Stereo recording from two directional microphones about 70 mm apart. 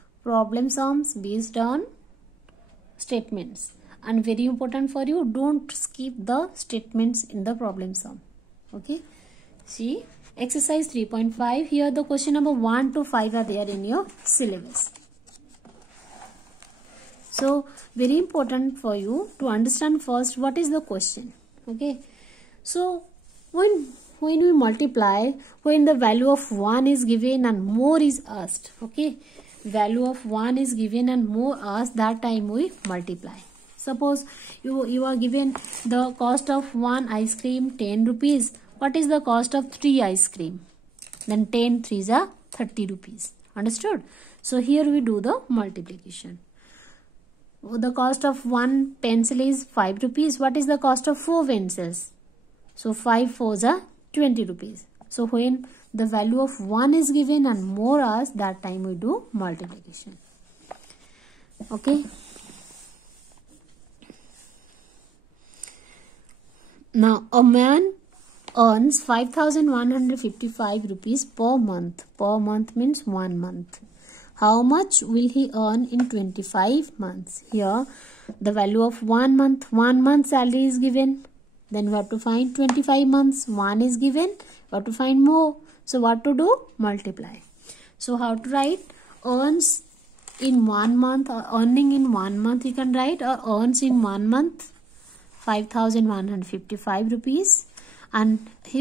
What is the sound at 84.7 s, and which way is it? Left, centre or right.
Speech, left.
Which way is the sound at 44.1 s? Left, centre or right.
Right.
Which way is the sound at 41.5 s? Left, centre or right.
Centre.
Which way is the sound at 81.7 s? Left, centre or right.
Left.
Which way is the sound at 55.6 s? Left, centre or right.
Left.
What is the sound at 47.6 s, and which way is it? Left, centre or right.
Speech, left.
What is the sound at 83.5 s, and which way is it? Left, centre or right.
Speech, left.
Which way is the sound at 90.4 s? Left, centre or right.
Left.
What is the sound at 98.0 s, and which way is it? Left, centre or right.
A woman's voice, centre.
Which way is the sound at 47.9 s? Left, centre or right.
Left.